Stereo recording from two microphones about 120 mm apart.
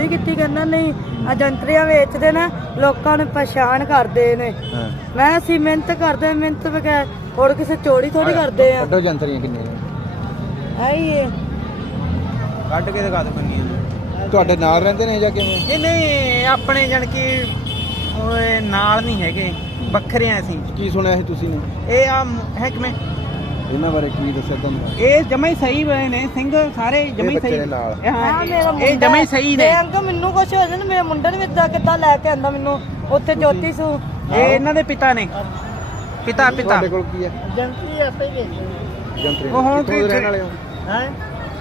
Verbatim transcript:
ਕੀਤੀ ਕਹਿੰਦਾ ਨਹੀਂ ਏਜੰਟਰੀਆਂ ਵੇਚਦੇ ਨੇ ਲੋਕਾਂ ਨੂੰ ਪਛਾਣ ਕਰਦੇ ਨੇ। ਮੈਂ ਅਸੀਂ ਮਿਹਨਤ ਕਰਦੇ ਮਿਹਨਤ ਬਗੈਰ ਹੋਰ ਕਿਸੇ ਚੋਰੀ ਥੋੜੀ ਕਰਦੇ ਆ। ਏਜੰਟਰੀਆਂ ਕਿੰਨੇ ਆਈ ਕੱਢ ਕੇ ਦਿਖਾ ਦੋ ਕਿੰਨੀਆਂ ਤੁਹਾਡੇ ਨਾਲ ਰਹਿੰਦੇ ਨੇ ਜਾਂ ਕਿਵੇਂ? ਇਹ ਨਹੀਂ ਆਪਣੇ ਜਾਨ ਕਿ ਨਾਲ ਨਹੀਂ ਹੈਗੇ ਵੱਖਰੇ ਆ ਅਸੀਂ। ਕੀ ਸੁਣਿਆ ਸੀ ਤੁਸੀਂ ਨੇ? ਇਹ ਆ ਹੈ ਕਿਵੇਂ ਇਹਨਾਂ ਬਾਰੇ ਕੀ ਦੱਸਿਆ ਤੁਹਾਨੂੰ? ਇਹ ਜਮਾ ਹੀ ਸਹੀ ਹੋਏ ਨੇ ਸਿੰਘ ਸਾਰੇ ਜਮਾ ਹੀ ਸਹੀ। ਹਾਂ ਇਹ ਜਮਾ ਹੀ ਸਹੀ ਨੇ। ਅੰਕਲ ਮੈਨੂੰ ਕੁਛ ਹੋ ਜਾਂਦਾ ਮੇਰੇ ਮੁੰਡੇ ਨੂੰ ਇੱਦਾਂ ਕਿੱਦਾਂ ਲੈ ਕੇ ਆਂਦਾ ਮੈਨੂੰ ਉੱਥੇ ਜੋਤੀ ਸੂ। ਇਹ ਇਹਨਾਂ ਦੇ ਪਿਤਾ ਨੇ ਪਿਤਾ ਪਿਤਾ। ਤੁਹਾਡੇ ਕੋਲ ਕੀ ਹੈ? ਏਜੰਟਰੀ ਆਪੇ ਵੇਚਦੇ। ਏਜੰਟਰੀ ਉਹ ਹੁਣ ਰਹਿਣ ਵਾਲੇ ਹੋ ਹੈ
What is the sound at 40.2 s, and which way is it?
Speech, 30° left (ahead or behind).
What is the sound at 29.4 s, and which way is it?
Speech, 45° left (ahead or behind).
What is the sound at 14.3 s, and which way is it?
Speech, 60° left (ahead or behind).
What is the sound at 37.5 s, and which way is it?
Speech, 40° left (ahead or behind).